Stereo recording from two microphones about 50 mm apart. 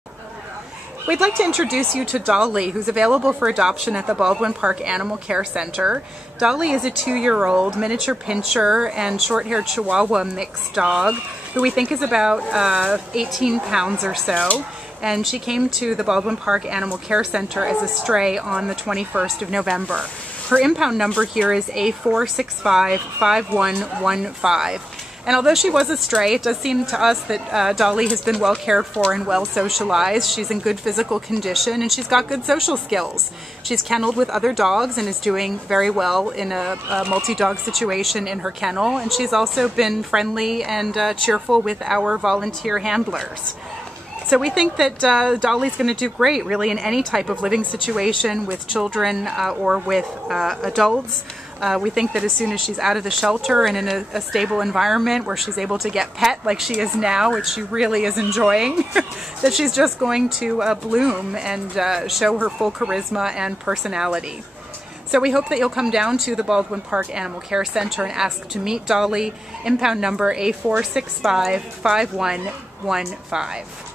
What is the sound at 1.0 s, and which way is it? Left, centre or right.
Speech, right.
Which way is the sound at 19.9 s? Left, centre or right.
Right.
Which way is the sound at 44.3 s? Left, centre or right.
Centre.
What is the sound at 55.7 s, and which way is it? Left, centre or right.
A woman's voice, centre.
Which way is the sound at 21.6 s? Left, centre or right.
Centre.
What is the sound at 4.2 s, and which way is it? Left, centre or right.
Speech, centre.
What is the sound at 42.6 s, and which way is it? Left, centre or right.
Speech, centre.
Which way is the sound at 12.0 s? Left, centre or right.
Centre.